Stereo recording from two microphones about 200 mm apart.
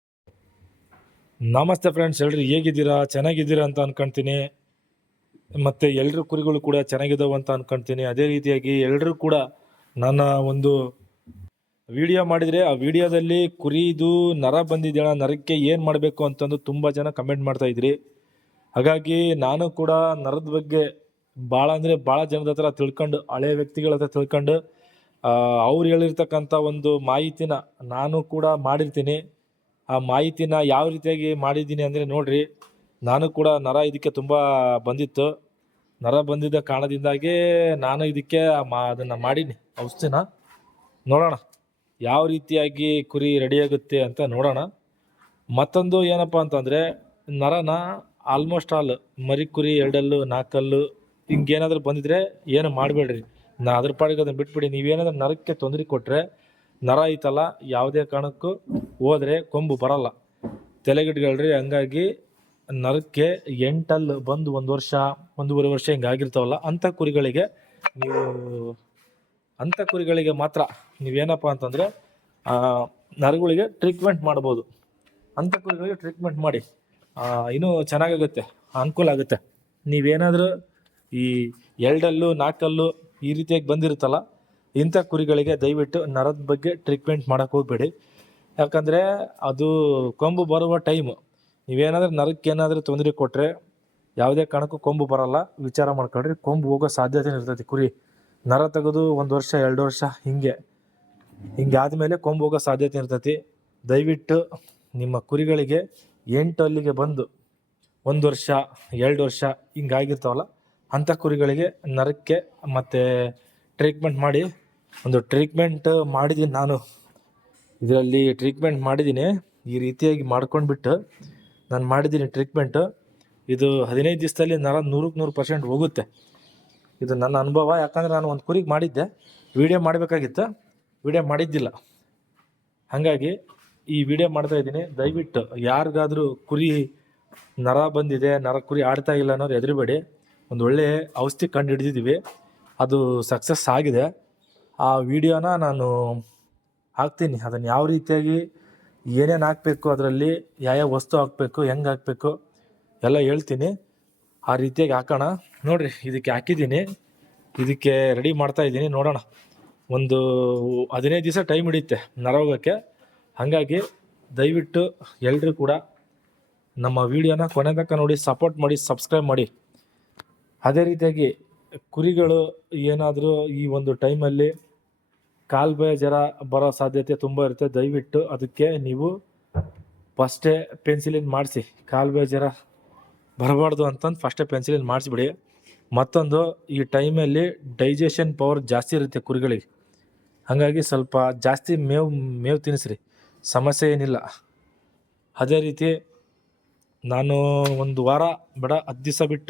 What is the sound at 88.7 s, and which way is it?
Speech, 5° right (ahead or behind).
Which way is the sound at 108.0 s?
10° right (ahead or behind).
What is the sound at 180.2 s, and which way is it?
Speech, 10° left (ahead or behind).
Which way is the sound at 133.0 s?
5° right (ahead or behind).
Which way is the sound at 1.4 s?
10° right (ahead or behind).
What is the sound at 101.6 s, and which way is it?
Speech, 15° right (ahead or behind).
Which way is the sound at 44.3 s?
5° right (ahead or behind).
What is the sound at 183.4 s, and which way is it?
A man's voice, centre (ahead or behind).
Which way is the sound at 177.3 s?
10° left (ahead or behind).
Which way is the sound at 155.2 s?
5° right (ahead or behind).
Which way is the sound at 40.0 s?
35° left (ahead or behind).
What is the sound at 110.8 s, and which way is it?
Speech, 10° right (ahead or behind).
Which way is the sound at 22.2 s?
5° right (ahead or behind).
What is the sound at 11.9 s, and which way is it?
Speech, 5° right (ahead or behind).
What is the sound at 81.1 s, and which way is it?
Speech, 10° right (ahead or behind).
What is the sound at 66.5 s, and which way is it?
Speech, 5° right (ahead or behind).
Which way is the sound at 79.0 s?
15° right (ahead or behind).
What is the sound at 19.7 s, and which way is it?
Speech, 15° right (ahead or behind).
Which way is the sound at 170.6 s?
15° left (ahead or behind).